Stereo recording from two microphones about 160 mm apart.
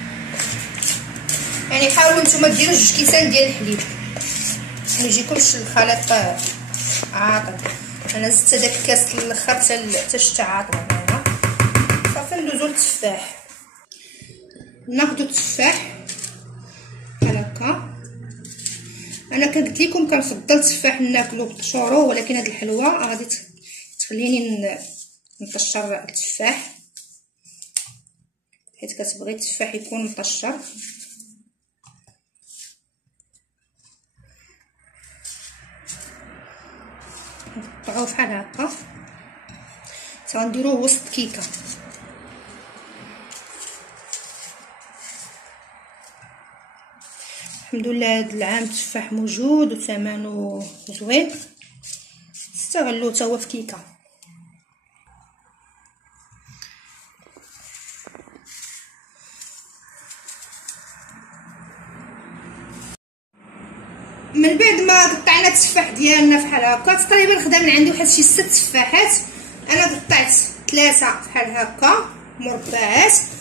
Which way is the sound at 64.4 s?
75° left (ahead or behind).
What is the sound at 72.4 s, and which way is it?
Speech, 50° left (ahead or behind).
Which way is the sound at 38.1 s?
55° left (ahead or behind).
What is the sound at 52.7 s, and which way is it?
Speech, 40° left (ahead or behind).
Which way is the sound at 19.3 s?
70° left (ahead or behind).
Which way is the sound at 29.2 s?
75° left (ahead or behind).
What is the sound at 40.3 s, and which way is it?
Speech, 60° left (ahead or behind).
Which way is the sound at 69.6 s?
70° left (ahead or behind).